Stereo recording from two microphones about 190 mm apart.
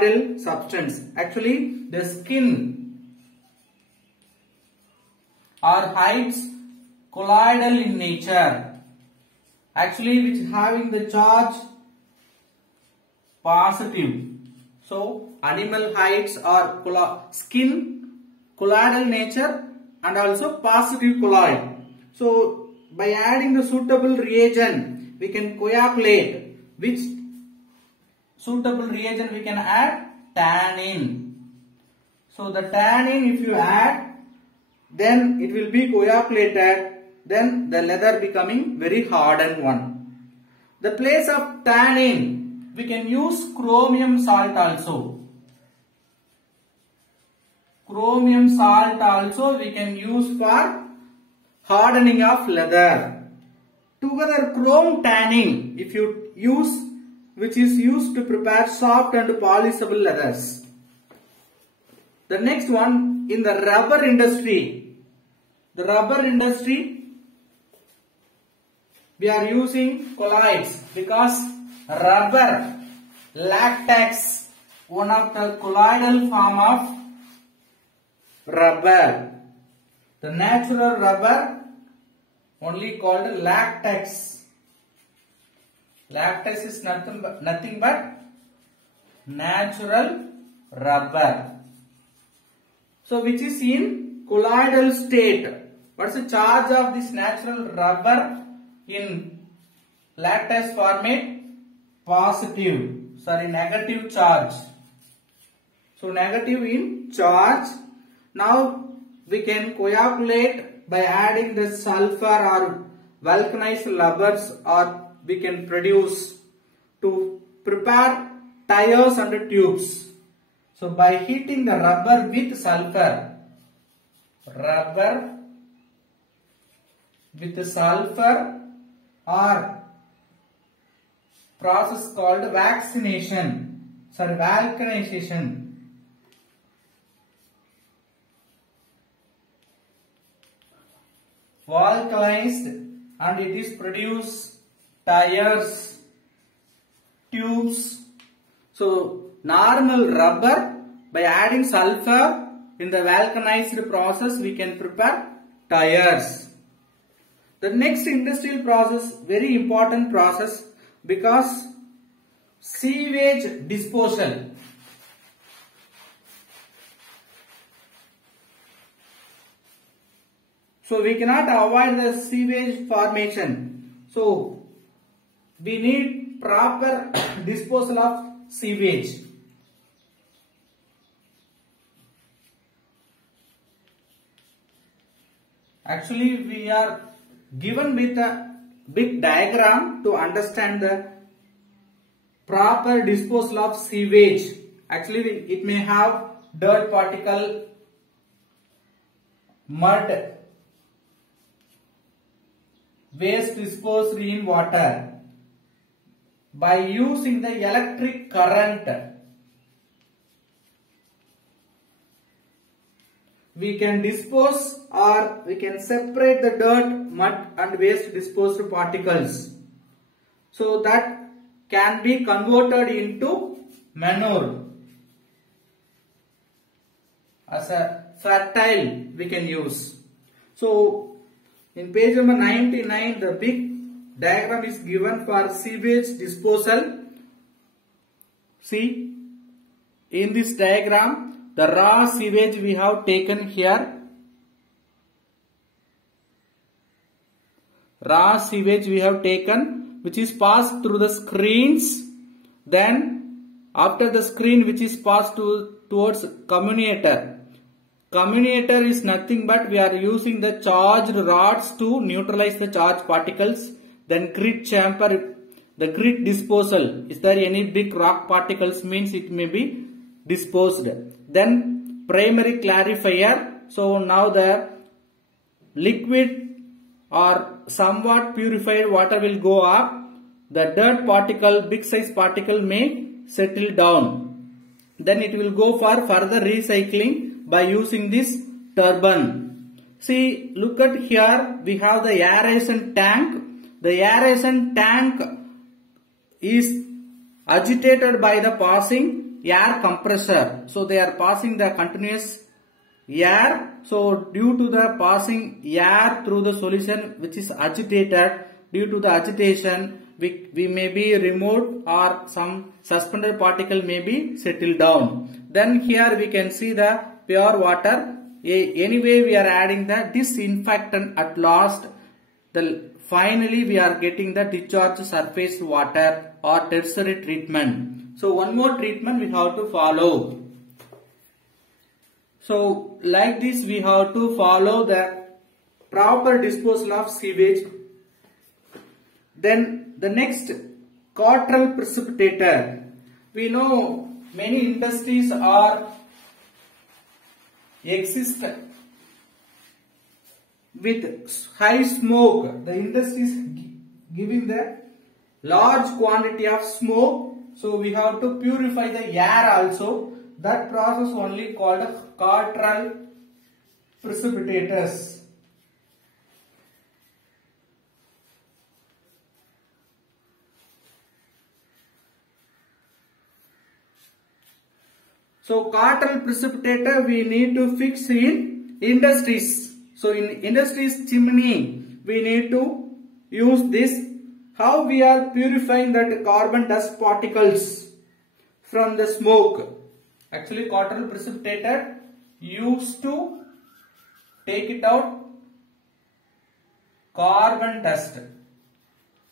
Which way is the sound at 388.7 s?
55° left (ahead or behind).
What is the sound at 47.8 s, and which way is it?
Speech, 20° left (ahead or behind).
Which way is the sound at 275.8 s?
40° left (ahead or behind).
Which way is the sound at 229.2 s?
60° left (ahead or behind).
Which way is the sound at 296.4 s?
40° left (ahead or behind).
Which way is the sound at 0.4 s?
55° left (ahead or behind).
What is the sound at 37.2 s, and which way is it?
A man's voice, 55° left (ahead or behind).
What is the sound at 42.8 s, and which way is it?
Speech, 35° left (ahead or behind).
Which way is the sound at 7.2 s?
10° left (ahead or behind).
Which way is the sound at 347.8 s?
40° left (ahead or behind).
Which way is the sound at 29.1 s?
15° left (ahead or behind).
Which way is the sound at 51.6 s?
55° left (ahead or behind).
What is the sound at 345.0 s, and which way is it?
Speech, 40° left (ahead or behind).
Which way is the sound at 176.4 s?
45° left (ahead or behind).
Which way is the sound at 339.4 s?
55° left (ahead or behind).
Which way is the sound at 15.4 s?
60° left (ahead or behind).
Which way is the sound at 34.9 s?
55° left (ahead or behind).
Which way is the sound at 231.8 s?
60° left (ahead or behind).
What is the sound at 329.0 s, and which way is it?
Speech, 35° left (ahead or behind).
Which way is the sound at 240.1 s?
45° left (ahead or behind).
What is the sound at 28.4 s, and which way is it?
Speech, 35° left (ahead or behind).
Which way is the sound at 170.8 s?
45° left (ahead or behind).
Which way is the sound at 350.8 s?
55° left (ahead or behind).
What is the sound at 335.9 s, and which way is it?
A man's voice, 60° left (ahead or behind).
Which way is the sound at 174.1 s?
60° left (ahead or behind).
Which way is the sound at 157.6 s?
55° left (ahead or behind).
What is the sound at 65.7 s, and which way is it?
A man's voice, 30° left (ahead or behind).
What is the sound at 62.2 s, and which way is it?
A woman's voice, 55° left (ahead or behind).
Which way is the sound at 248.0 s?
35° left (ahead or behind).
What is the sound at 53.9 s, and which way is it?
A woman's voice, 50° left (ahead or behind).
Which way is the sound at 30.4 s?
35° left (ahead or behind).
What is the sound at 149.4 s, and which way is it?
A man's voice, 55° left (ahead or behind).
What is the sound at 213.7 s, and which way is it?
A man's voice, 60° left (ahead or behind).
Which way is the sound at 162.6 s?
60° left (ahead or behind).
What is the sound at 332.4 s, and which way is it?
Speech, 45° left (ahead or behind).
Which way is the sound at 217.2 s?
60° left (ahead or behind).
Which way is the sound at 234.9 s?
65° left (ahead or behind).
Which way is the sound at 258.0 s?
40° left (ahead or behind).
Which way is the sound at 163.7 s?
55° left (ahead or behind).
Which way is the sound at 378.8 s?
55° left (ahead or behind).